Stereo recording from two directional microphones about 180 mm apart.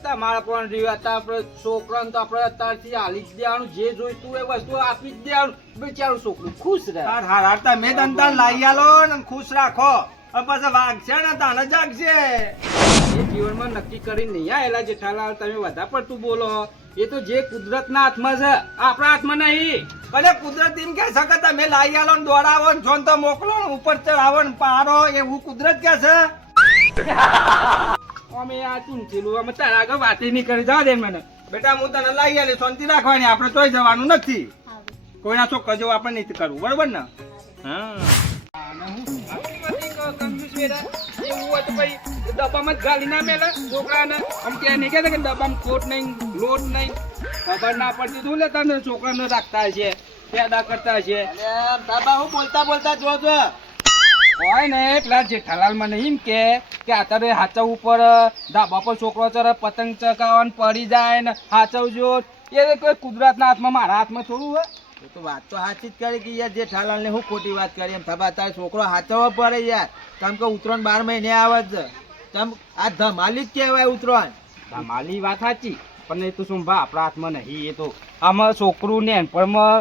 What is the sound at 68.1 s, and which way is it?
A man's voice, 20° left (ahead or behind).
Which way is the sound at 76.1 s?
10° left (ahead or behind).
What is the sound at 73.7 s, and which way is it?
A man's voice, 20° left (ahead or behind).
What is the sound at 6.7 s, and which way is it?
A man's voice, 15° left (ahead or behind).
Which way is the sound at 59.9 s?
Centre (ahead or behind).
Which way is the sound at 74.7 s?
5° left (ahead or behind).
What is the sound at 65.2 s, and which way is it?
A man's voice, 20° left (ahead or behind).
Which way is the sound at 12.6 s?
Centre (ahead or behind).